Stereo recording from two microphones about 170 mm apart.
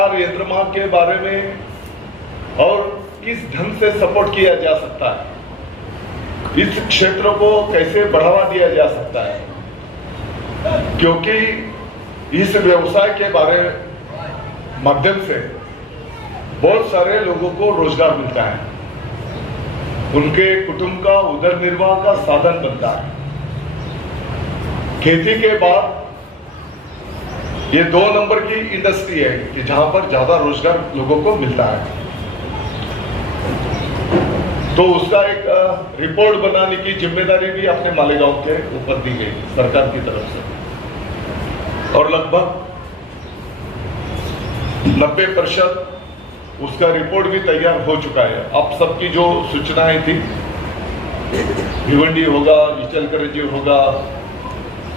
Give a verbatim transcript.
यंत्रमाग के बारे में और किस ढंग से सपोर्ट किया जा सकता है, इस क्षेत्र को कैसे बढ़ावा दिया जा सकता है, क्योंकि इस व्यवसाय के बारे माध्यम से बहुत सारे लोगों को रोजगार मिलता है, उनके कुटुंब का उदर निर्वाह का साधन बनता है। खेती के बाद ये दो नंबर की इंडस्ट्री है कि जहां पर ज्यादा रोजगार लोगों को मिलता है। तो उसका एक रिपोर्ट बनाने की जिम्मेदारी भी अपने मालेगांव के ऊपर दी गई सरकार की तरफ से, और लगभग नब्बे प्रतिशत उसका रिपोर्ट भी तैयार हो चुका है। आप सबकी जो सूचनाएं थी, भिवंडी होगा, इचलकरंजी होगा,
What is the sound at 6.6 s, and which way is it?
A man's voice, 40° left (ahead or behind).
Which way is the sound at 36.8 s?
40° left (ahead or behind).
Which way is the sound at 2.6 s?
45° left (ahead or behind).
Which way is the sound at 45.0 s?
40° left (ahead or behind).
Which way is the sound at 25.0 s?
45° left (ahead or behind).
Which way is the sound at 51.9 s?
45° left (ahead or behind).